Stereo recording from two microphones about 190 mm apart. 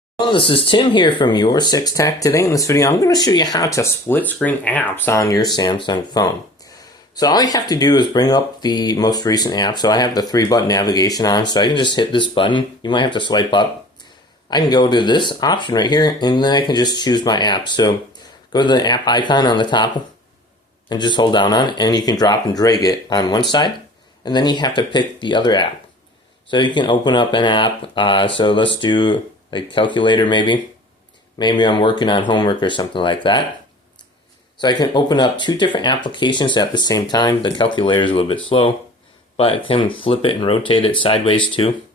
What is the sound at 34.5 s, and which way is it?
Speech, 25° left (ahead or behind).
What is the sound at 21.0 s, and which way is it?
Speech, 25° left (ahead or behind).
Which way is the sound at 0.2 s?
25° left (ahead or behind).